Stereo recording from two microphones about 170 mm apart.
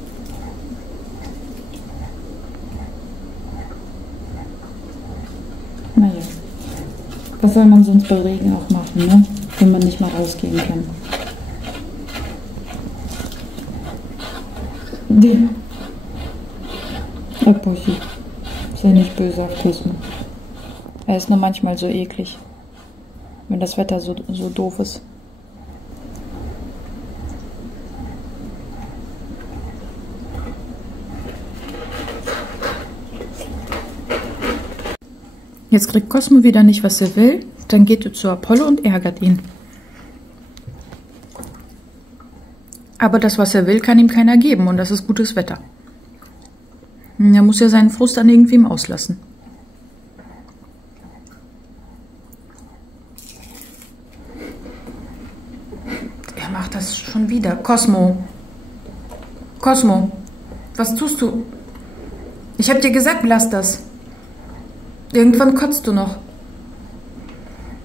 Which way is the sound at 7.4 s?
40° left (ahead or behind).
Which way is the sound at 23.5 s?
40° left (ahead or behind).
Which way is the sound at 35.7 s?
20° left (ahead or behind).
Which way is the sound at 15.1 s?
40° left (ahead or behind).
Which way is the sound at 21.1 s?
40° left (ahead or behind).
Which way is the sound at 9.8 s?
40° left (ahead or behind).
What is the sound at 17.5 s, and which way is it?
A woman's voice, 40° left (ahead or behind).